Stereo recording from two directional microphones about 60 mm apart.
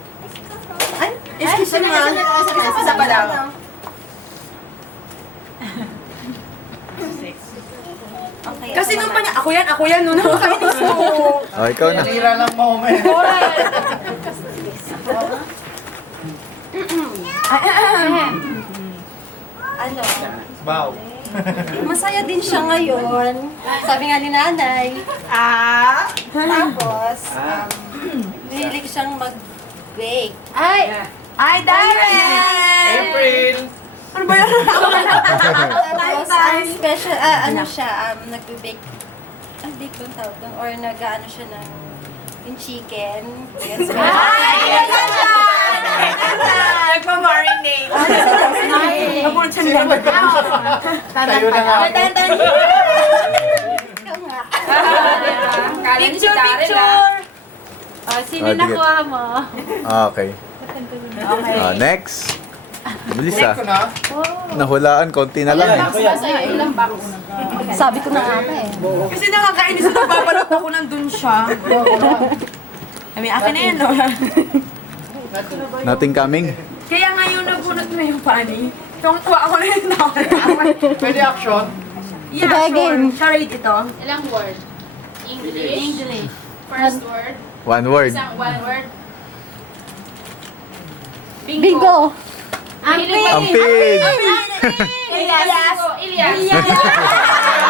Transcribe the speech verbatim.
Ay, excuse me. Isa pa lang. Okay, kasi nung pa niya, ako yan, ako yan, no? Oh, ikaw na. Tira lang moment. Ano? Bow. Masaya din siya ngayon. Sabi nga ni nanay. Ah! Tapos, um, mahilig siyang mag-bake. Ay! Ay, Darren! April! Ano ba yun? Tapos, ang special, uh, ano siya, um, nag-bake. Ang bake doon tawag doon? Or nag-ano siya ng yung chicken. Ay! Yan siya! Nagpa-marinate. Nagpa-marinate. Sino nagpa-marinate? Tayo na nga. Ikaw nga. Picture, picture! Sino nakuha mo? Okay. Okay. Next. Bilis ah. Nahulaan, konti na lang eh. Ilang box? Sabi ko na nga eh. Kasi nakakainis ito, papalot ako nandun siya. I mean, akin na yun, no? Nothing coming? Kaya nga yung nabunot mo yung pani. Tuwang-tuwa ako na yun ako. Pwede action? Yeah, sure. Charade ito. Ilang word? English? English. First word? One word. Isang one word? Bingo. Bingo. Amping! Amping! Ilyas! Ilyas!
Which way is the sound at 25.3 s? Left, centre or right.
Left.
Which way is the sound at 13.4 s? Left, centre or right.
Left.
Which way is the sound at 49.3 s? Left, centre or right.
Left.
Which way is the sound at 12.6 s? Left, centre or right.
Centre.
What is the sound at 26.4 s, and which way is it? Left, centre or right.
Speech, left.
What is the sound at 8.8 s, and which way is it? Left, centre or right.
A woman's voice, centre.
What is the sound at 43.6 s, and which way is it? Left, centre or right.
Chatter, left.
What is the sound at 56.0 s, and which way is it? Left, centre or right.
A woman's voice, left.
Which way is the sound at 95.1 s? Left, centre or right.
Left.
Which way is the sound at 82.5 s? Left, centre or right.
Centre.